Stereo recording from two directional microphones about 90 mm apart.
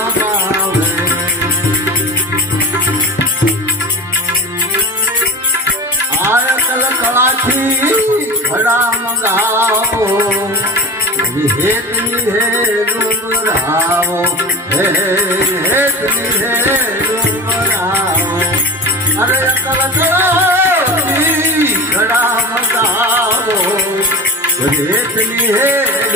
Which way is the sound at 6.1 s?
25° right (ahead or behind).